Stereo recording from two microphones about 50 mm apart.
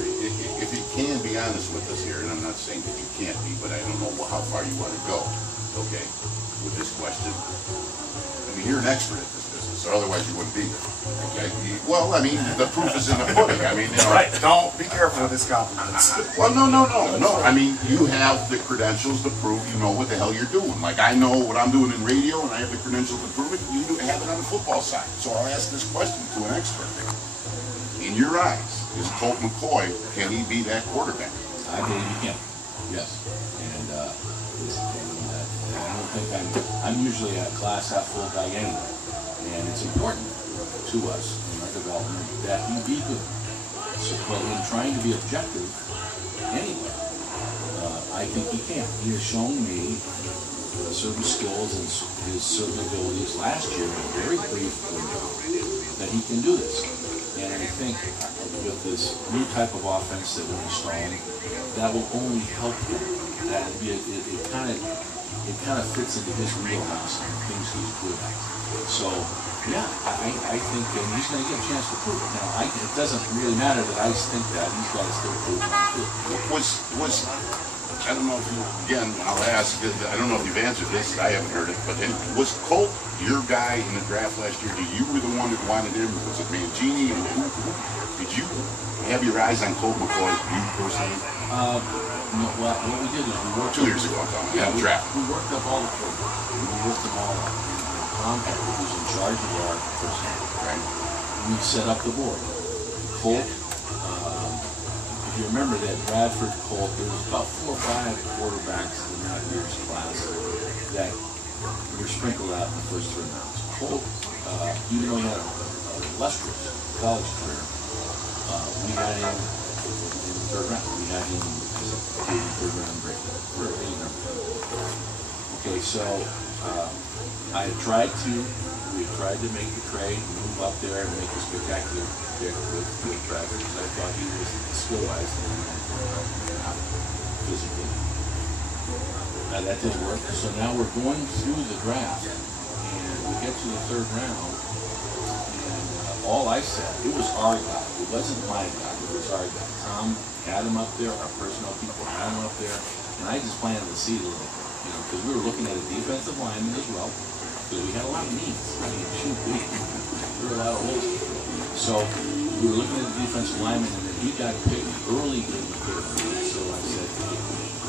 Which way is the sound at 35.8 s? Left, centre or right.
Centre.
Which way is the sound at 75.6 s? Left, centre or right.
Left.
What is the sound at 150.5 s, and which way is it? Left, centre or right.
Speech, centre.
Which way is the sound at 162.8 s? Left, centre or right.
Centre.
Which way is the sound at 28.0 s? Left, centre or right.
Centre.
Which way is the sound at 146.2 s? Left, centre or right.
Centre.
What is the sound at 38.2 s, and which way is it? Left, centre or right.
Speech, centre.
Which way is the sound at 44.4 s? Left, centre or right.
Centre.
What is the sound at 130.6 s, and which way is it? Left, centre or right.
Speech, centre.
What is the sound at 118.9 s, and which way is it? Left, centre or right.
Speech, centre.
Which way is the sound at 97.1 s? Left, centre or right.
Centre.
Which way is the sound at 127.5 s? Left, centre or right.
Centre.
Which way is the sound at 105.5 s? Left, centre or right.
Centre.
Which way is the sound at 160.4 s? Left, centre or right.
Right.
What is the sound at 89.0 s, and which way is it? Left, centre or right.
Speech, centre.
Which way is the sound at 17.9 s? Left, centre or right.
Centre.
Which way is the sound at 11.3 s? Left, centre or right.
Centre.